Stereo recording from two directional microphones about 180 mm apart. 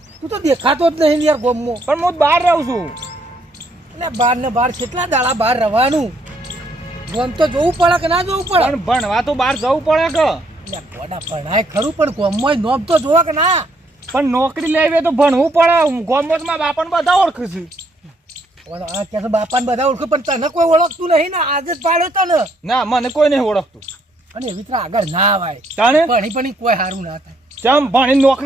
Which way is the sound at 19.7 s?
40° right (ahead or behind).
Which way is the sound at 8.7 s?
Centre (ahead or behind).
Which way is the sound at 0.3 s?
35° right (ahead or behind).